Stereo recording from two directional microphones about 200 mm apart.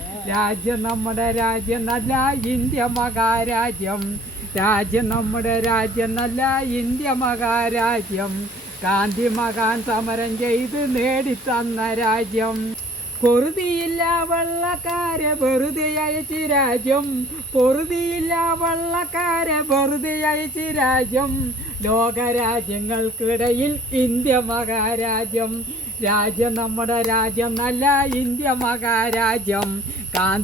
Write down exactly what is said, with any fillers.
രാജ്യം നമ്മുടെ രാജ്യം നല്ല ഇന്ത്യ മഹാരാജ്യം. രാജ്യം നമ്മുടെ രാജ്യം നല്ല ഇന്ത്യ മഹാരാജ്യം. ഗാന്ധി മകാൻ സമരം ചെയ്ത് നേടിത്തന്ന രാജ്യം. പൊറുതിയില്ല വള്ളക്കാരെ വെറുതെ അയച്ച് രാജ്യം. പൊറുതിയില്ല വള്ളക്കാരെ വെറുതെ അയച്ച് രാജ്യം. ലോകരാജ്യങ്ങൾക്കിടയിൽ ഇന്ത്യ മഹാരാജ്യം. രാജ്യം നമ്മുടെ രാജ്യം നല്ല ഇന്ത്യ മഹാരാജ്യം.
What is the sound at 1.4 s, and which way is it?
Speech, 5° left (ahead or behind).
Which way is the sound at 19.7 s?
5° left (ahead or behind).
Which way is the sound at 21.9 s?
10° right (ahead or behind).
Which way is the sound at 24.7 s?
40° right (ahead or behind).